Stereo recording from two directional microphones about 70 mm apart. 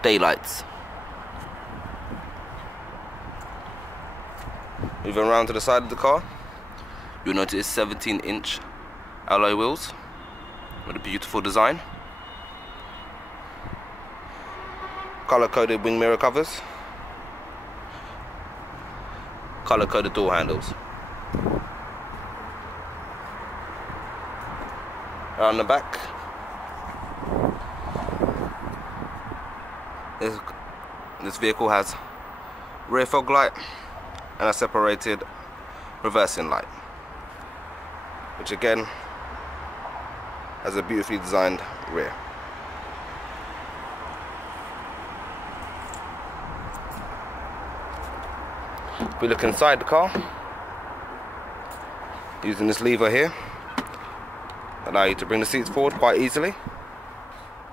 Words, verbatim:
daylights. Moving around to the side of the car, you'll notice seventeen inch alloy wheels with a beautiful design. Color coded wing mirror covers. Color coded door handles. Around the back, this, this vehicle has rear fog light and a separated reversing light, which again has a beautifully designed rear. If we look inside the car, using this lever here, allow you to bring the seats forward quite easily.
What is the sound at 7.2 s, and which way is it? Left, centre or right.
Speech, centre.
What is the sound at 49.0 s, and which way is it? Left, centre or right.
Speech, centre.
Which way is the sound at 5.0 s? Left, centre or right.
Centre.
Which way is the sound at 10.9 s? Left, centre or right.
Centre.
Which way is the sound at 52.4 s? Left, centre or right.
Centre.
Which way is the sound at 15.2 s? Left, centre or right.
Centre.